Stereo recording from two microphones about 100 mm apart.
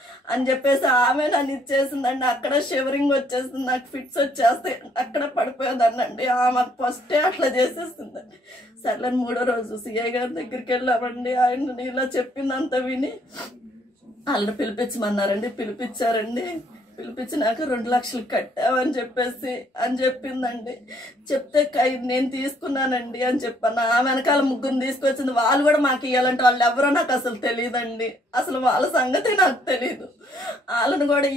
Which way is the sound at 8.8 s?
55° left (ahead or behind).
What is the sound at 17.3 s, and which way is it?
A woman's voice, 45° left (ahead or behind).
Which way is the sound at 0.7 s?
50° left (ahead or behind).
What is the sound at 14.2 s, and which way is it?
Speech, 45° left (ahead or behind).